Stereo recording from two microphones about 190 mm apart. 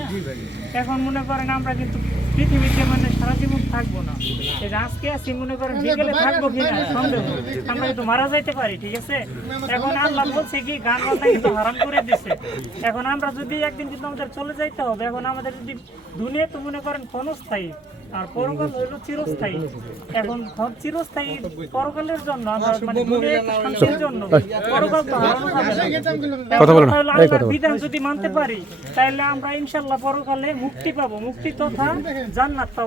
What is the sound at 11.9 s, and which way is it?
Speech, 25° left (ahead or behind).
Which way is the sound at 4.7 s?
10° left (ahead or behind).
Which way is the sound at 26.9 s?
15° left (ahead or behind).